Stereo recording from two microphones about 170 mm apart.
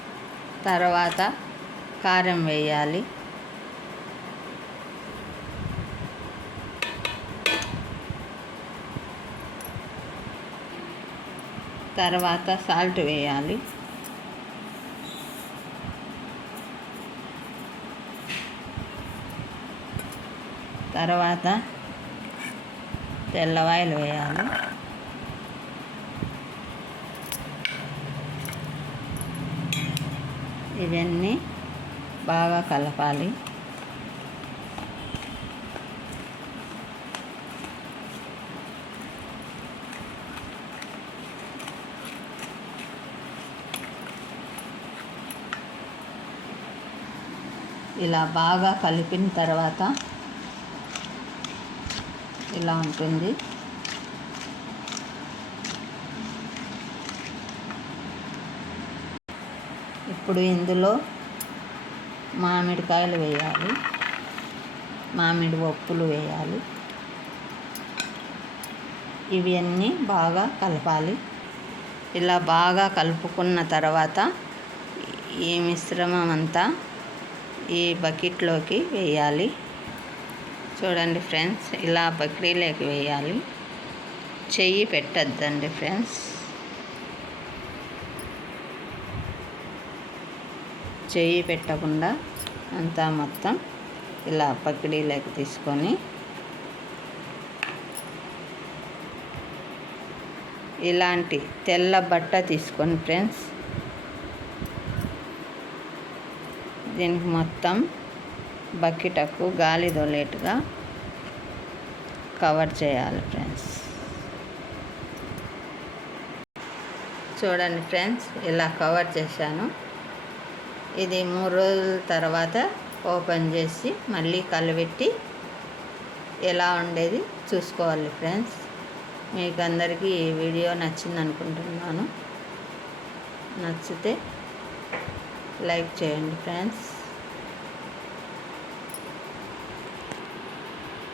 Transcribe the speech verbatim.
తర్వాత కారం వేయాలి. తర్వాత సాల్ట్ వేయాలి. తర్వాత తెల్లవాయలు వేయాలి. ఇవన్నీ బాగా కలపాలి. ఇలా బాగా కలిపిన తర్వాత ఇలా ఉంటుంది. ఇప్పుడు ఇందులో మామిడికాయలు వేయాలి. మామిడి పప్పులు వేయాలి. ఇవన్నీ బాగా కలపాలి. ఇలా బాగా కలుపుకున్న తర్వాత ఈ మిశ్రమం అంతా ఈ బకెట్లోకి వేయాలి. చూడండి ఫ్రెండ్స్, ఇలా బకెట్లోకి వేయాలి. చెయ్యి పెట్టద్దండి ఫ్రెండ్స్. చెయ్యి పెట్టకుండా అంతా మొత్తం ఇలా బకెట్లోకి తీసుకొని ఇలాంటి తెల్ల బట్ట తీసుకొని ఫ్రెండ్స్ దీనికి మొత్తం బకెట్కు గాలి దొలేటుగా కవర్ చేయాలి ఫ్రెండ్స్. చూడండి ఫ్రెండ్స్, ఇలా కవర్ చేశాను. ఇది మూడు రోజుల తర్వాత ఓపెన్ చేసి మళ్ళీ కలబెట్టి ఎలా ఉండేది చూసుకోవాలి ఫ్రెండ్స్. మీకు అందరికీ ఈ వీడియో నచ్చింది అనుకుంటున్నాను. నచ్చితే లైక్ చేయండి ఫ్రెండ్స్.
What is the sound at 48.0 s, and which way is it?
Speech, 35° right (ahead or behind).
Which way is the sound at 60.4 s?
35° right (ahead or behind).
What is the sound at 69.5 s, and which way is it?
Speech, 35° right (ahead or behind).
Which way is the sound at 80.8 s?
Centre (ahead or behind).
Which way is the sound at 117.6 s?
Centre (ahead or behind).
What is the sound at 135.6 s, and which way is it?
Speech, centre (ahead or behind).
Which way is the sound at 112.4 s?
Centre (ahead or behind).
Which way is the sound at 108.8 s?
5° left (ahead or behind).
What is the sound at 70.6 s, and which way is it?
Speech, 40° right (ahead or behind).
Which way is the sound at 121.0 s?
Centre (ahead or behind).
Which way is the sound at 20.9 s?
10° right (ahead or behind).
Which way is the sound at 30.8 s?
10° right (ahead or behind).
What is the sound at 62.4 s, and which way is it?
Speech, 30° right (ahead or behind).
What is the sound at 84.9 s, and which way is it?
Speech, centre (ahead or behind).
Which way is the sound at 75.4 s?
Centre (ahead or behind).